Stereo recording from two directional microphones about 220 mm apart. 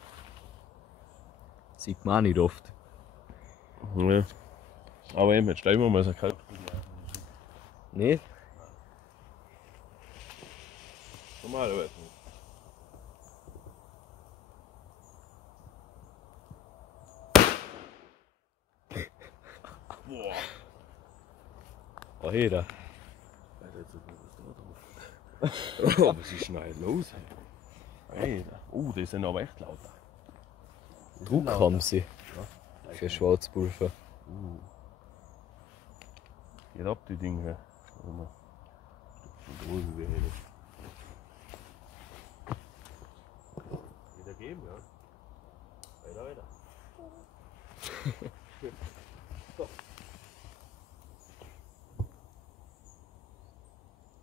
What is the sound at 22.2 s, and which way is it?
Speech, 10° right (ahead or behind).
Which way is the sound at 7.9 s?
10° right (ahead or behind).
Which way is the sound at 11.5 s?
35° right (ahead or behind).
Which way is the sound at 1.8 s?
5° right (ahead or behind).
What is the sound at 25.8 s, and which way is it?
Speech, 45° right (ahead or behind).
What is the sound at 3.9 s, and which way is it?
Speech, 35° right (ahead or behind).